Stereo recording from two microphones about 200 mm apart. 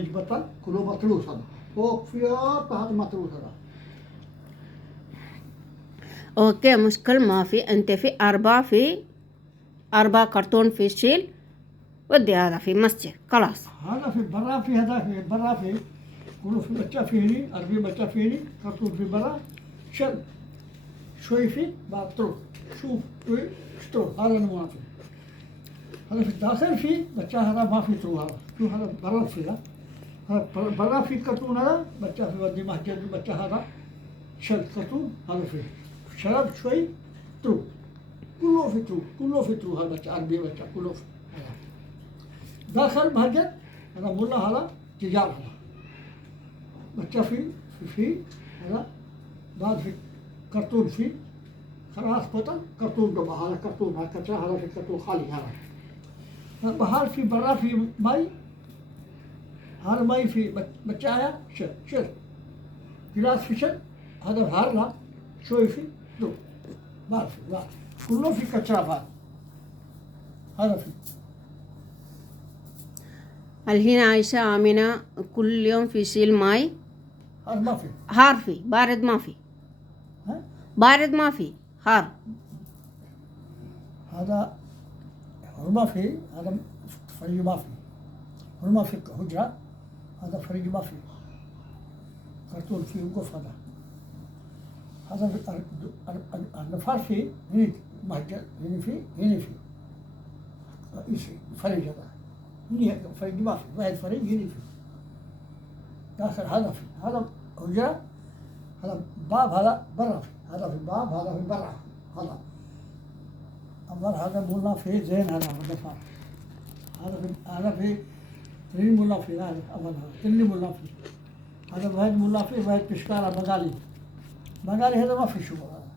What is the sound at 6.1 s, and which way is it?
Speech, 10° right (ahead or behind).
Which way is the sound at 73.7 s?
5° right (ahead or behind).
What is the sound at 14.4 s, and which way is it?
Speech, 20° right (ahead or behind).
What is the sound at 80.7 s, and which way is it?
A woman's voice, centre (ahead or behind).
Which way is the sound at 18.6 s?
5° right (ahead or behind).